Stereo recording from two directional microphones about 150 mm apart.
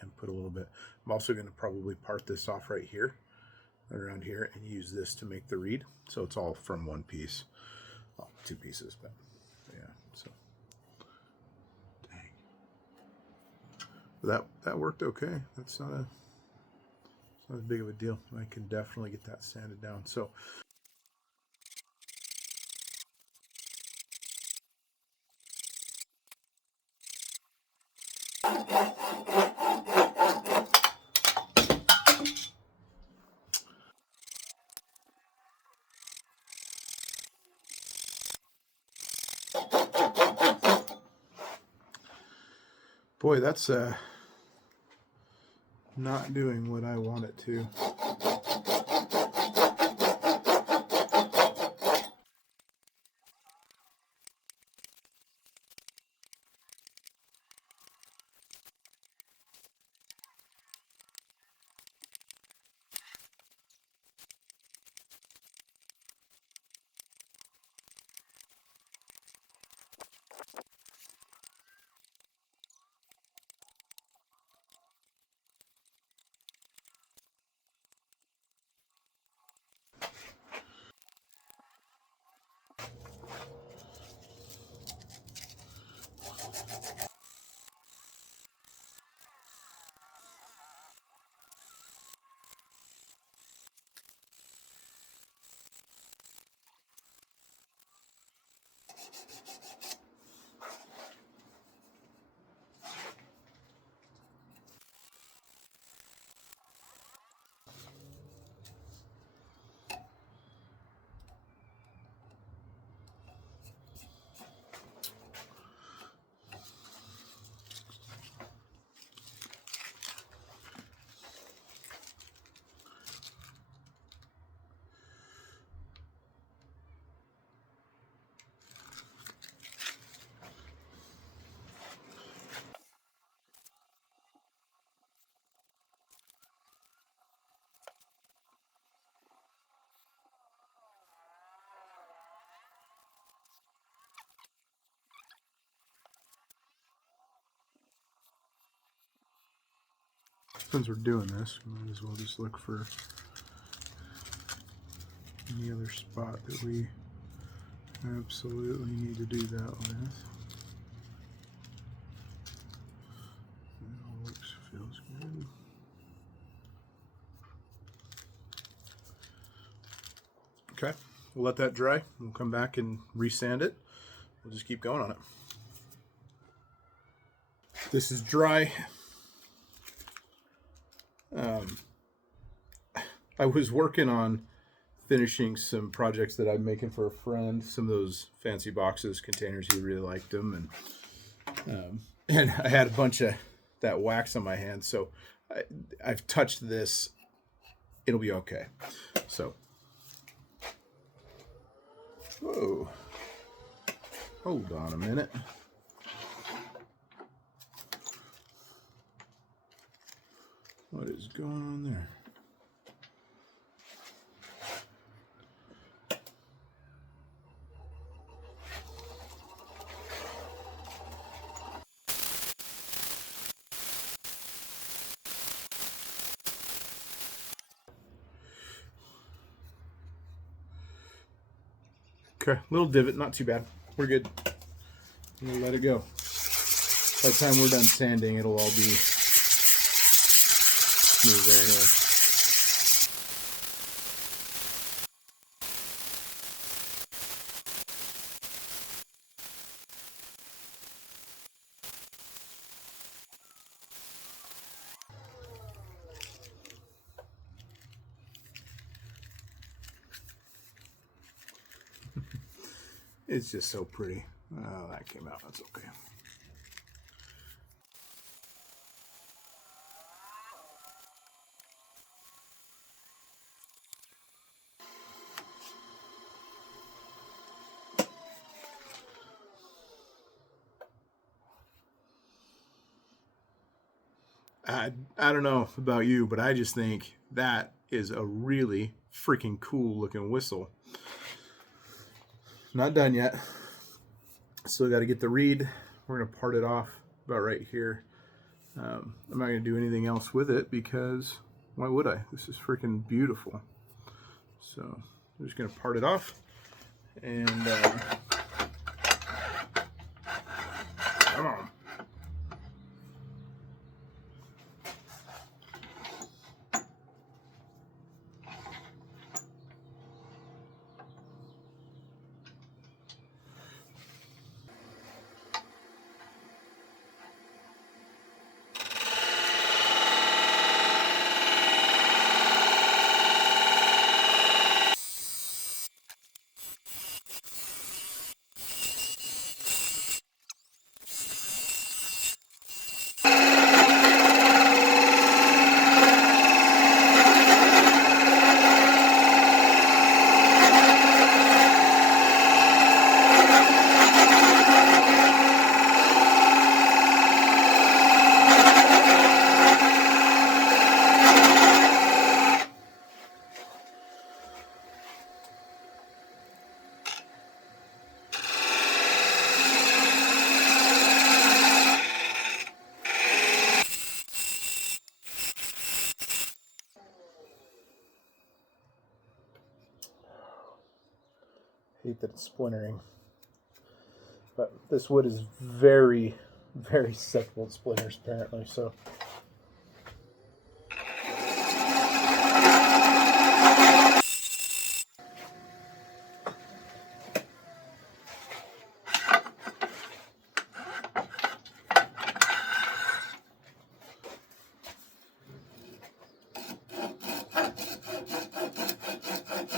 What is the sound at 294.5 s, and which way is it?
Speech, 20° right (ahead or behind).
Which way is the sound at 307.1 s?
15° left (ahead or behind).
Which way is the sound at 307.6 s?
10° left (ahead or behind).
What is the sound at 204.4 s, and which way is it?
Speech, 10° right (ahead or behind).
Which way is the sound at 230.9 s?
10° left (ahead or behind).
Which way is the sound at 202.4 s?
5° left (ahead or behind).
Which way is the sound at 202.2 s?
15° right (ahead or behind).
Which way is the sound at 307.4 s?
25° left (ahead or behind).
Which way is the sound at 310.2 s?
Centre (ahead or behind).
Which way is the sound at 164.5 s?
Centre (ahead or behind).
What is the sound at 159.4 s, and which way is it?
Speech, 30° left (ahead or behind).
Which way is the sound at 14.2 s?
20° left (ahead or behind).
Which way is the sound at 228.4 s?
15° left (ahead or behind).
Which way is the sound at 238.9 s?
10° left (ahead or behind).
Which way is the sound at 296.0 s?
15° right (ahead or behind).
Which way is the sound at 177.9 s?
20° right (ahead or behind).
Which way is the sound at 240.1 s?
10° left (ahead or behind).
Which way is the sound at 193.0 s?
15° left (ahead or behind).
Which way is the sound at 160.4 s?
35° left (ahead or behind).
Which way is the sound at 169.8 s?
30° left (ahead or behind).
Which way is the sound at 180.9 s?
10° right (ahead or behind).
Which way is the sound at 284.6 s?
Centre (ahead or behind).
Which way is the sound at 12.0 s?
20° left (ahead or behind).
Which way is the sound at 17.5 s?
15° left (ahead or behind).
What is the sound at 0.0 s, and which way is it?
Speech, 15° left (ahead or behind).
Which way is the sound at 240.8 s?
Centre (ahead or behind).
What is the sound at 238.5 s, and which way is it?
Rub, 5° right (ahead or behind).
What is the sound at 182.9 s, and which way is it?
Speech, 10° right (ahead or behind).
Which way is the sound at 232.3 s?
15° left (ahead or behind).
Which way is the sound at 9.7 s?
20° left (ahead or behind).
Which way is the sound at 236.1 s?
Centre (ahead or behind).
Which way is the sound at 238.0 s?
25° left (ahead or behind).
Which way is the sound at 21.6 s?
Centre (ahead or behind).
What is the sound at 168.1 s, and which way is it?
Coin, 30° left (ahead or behind).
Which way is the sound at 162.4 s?
25° left (ahead or behind).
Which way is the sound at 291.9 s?
20° right (ahead or behind).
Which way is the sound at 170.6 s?
5° left (ahead or behind).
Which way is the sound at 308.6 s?
Centre (ahead or behind).